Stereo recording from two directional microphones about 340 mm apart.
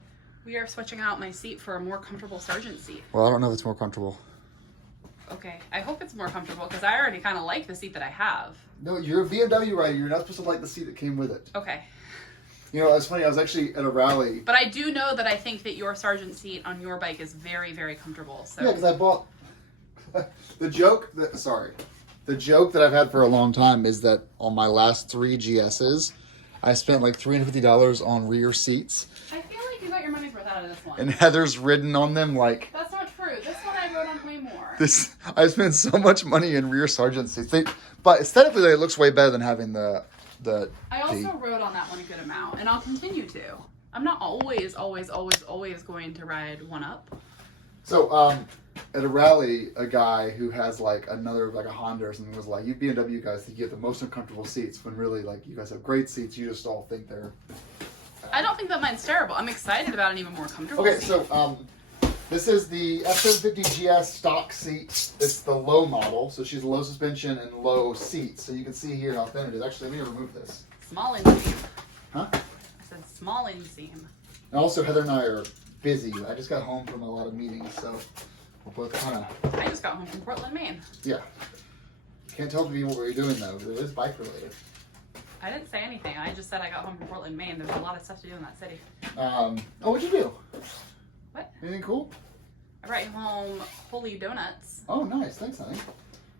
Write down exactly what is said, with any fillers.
We are switching out my seat for a more comfortable sergeant seat. Well, I don't know if it's more comfortable. Okay, I hope it's more comfortable because I already kind of like the seat that I have. No, you're a B M W rider. You're not supposed to like the seat that came with it. Okay. You know, it's funny. I was actually at a rally. But I do know that I think that your sergeant seat on your bike is very, very comfortable. So. Yeah, because I bought... the joke that... Sorry. The joke that I've had for a long time is that on my last three G S's, I spent like three hundred fifty dollars on rear seats. I feel like you got your money's worth out of this one. And Heather's ridden on them like... That's not true. This one I rode on way more. This I spent so much money in rear sergeant seats. They, but aesthetically, it looks way better than having the... the I also the, rode on that one a good amount, and I'll continue to. I'm not always, always, always, always going to ride one up. So, um... at a rally, a guy who has like another, like a Honda or something was like, you B M W guys think you have the most uncomfortable seats when really like you guys have great seats. You just all think they're... Uh... I don't think that mine's terrible. I'm excited about an even more comfortable okay, seat. Okay, so um, this is the F seven fifty G S stock seat. It's the low model. So she's low suspension and low seats. So you can see here how thin it is. Actually, let me remove this. Small inseam. Huh? I said small inseam. And also, Heather and I are busy. I just got home from a lot of meetings, so... we're both kind of... I just got home from Portland, Maine. Yeah. Can't tell me what we're doing, though, because it is bike-related. I didn't say anything. I just said I got home from Portland, Maine. There's a lot of stuff to do in that city. Um. Oh, what'd you do? What? Anything cool? I brought you home Holy Donuts. Oh, nice. Thanks, honey.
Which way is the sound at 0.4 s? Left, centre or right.
Centre.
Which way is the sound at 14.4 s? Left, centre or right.
Centre.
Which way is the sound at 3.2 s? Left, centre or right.
Centre.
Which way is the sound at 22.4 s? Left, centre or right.
Centre.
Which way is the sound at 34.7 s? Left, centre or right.
Centre.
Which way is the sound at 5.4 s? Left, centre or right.
Centre.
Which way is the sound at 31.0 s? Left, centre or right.
Centre.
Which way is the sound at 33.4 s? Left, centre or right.
Centre.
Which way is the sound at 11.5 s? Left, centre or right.
Centre.